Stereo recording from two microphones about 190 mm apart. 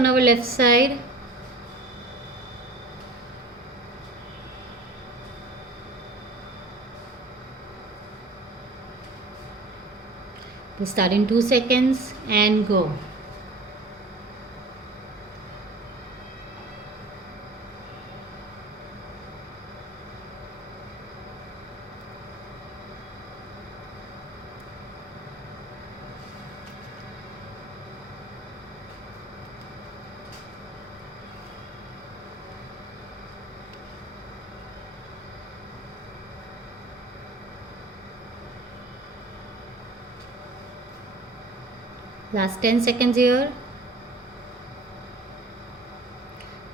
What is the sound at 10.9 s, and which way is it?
A woman's voice, 55° right (ahead or behind).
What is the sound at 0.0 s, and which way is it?
A woman's voice, 55° right (ahead or behind).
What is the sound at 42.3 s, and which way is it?
A woman's voice, 55° right (ahead or behind).